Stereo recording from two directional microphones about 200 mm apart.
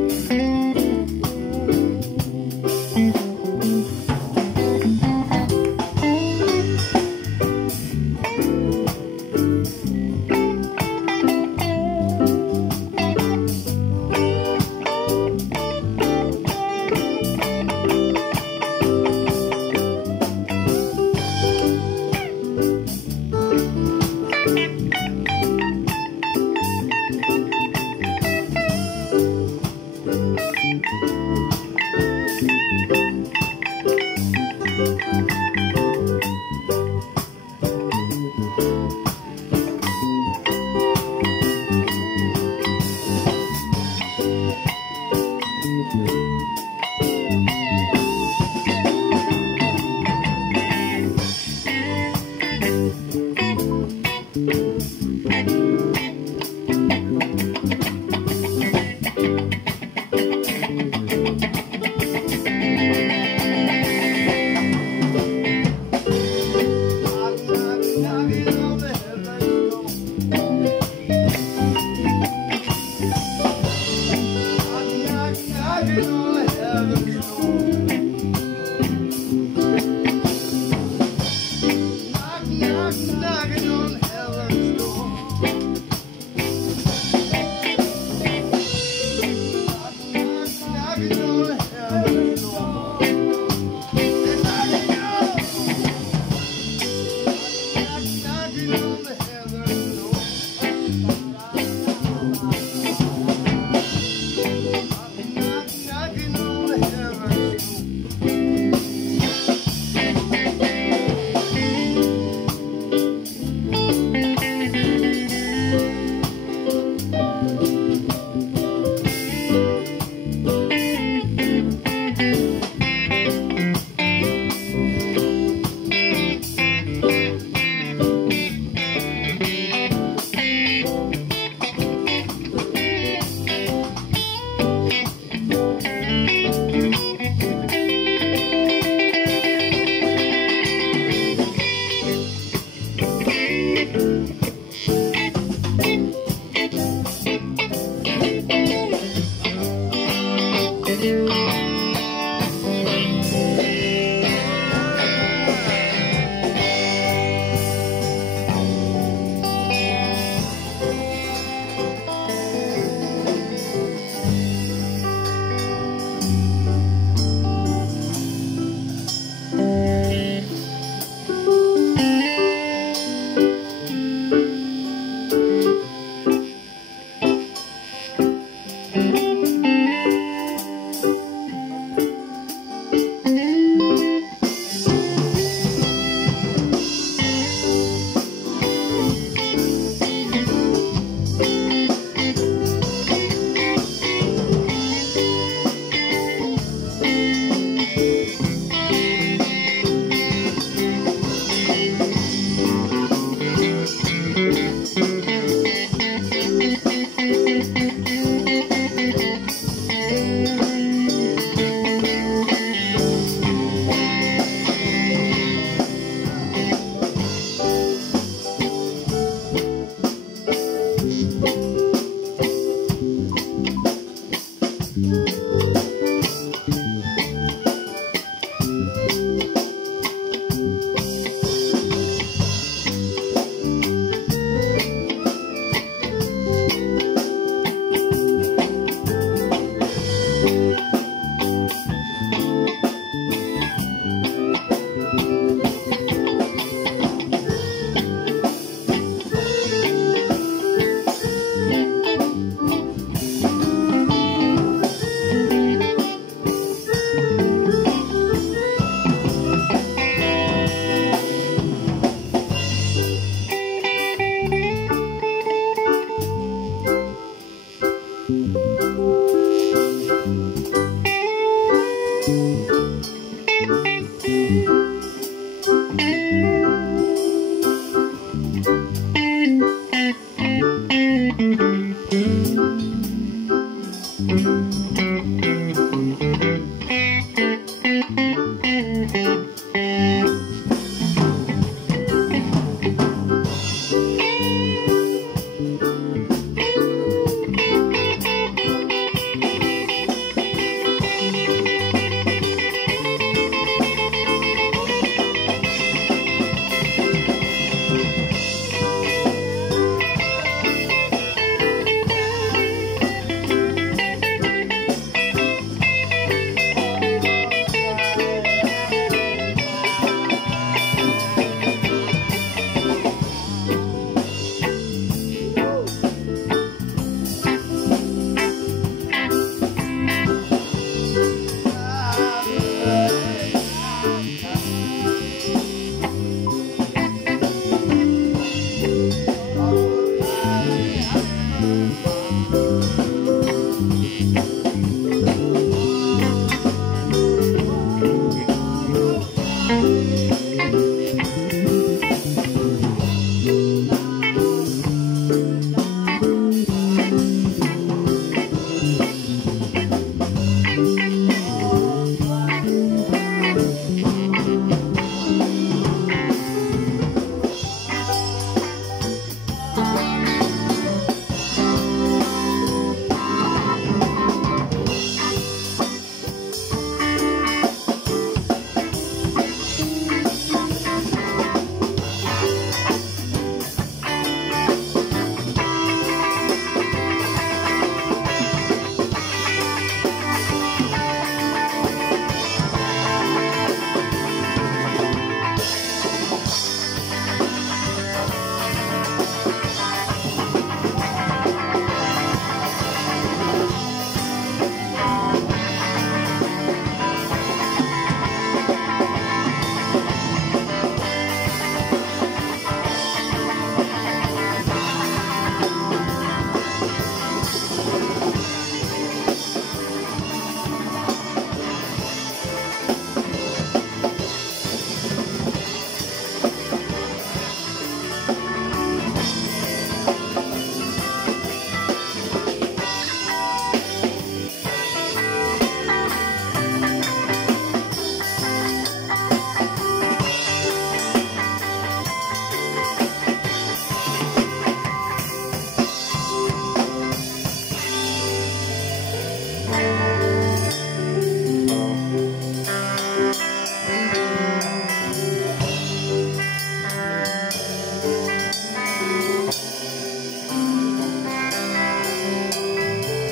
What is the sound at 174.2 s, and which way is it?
Music, 30° left (ahead or behind).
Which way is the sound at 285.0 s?
10° right (ahead or behind).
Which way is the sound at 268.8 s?
45° left (ahead or behind).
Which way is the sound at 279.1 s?
5° right (ahead or behind).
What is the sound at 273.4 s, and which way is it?
Music, 5° right (ahead or behind).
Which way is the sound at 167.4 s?
10° left (ahead or behind).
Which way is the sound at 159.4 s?
50° left (ahead or behind).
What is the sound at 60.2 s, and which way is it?
Music, 15° left (ahead or behind).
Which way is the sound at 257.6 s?
40° left (ahead or behind).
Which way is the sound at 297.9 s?
10° right (ahead or behind).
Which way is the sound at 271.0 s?
10° right (ahead or behind).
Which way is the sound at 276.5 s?
50° left (ahead or behind).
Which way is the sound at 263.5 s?
5° right (ahead or behind).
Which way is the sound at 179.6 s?
Centre (ahead or behind).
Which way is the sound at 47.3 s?
5° left (ahead or behind).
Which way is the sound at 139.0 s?
10° left (ahead or behind).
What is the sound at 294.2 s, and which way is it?
Music, 10° right (ahead or behind).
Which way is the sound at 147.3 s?
5° left (ahead or behind).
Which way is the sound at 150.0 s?
10° left (ahead or behind).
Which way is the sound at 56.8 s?
15° left (ahead or behind).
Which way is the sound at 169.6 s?
Centre (ahead or behind).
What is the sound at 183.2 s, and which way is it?
Music, 10° right (ahead or behind).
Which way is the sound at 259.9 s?
10° right (ahead or behind).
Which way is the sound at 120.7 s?
10° left (ahead or behind).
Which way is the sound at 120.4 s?
30° left (ahead or behind).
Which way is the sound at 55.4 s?
30° left (ahead or behind).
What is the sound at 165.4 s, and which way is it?
Music, 45° left (ahead or behind).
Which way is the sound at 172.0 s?
5° right (ahead or behind).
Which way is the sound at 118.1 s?
30° left (ahead or behind).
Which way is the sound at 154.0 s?
55° left (ahead or behind).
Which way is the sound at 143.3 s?
5° right (ahead or behind).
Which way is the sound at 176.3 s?
45° left (ahead or behind).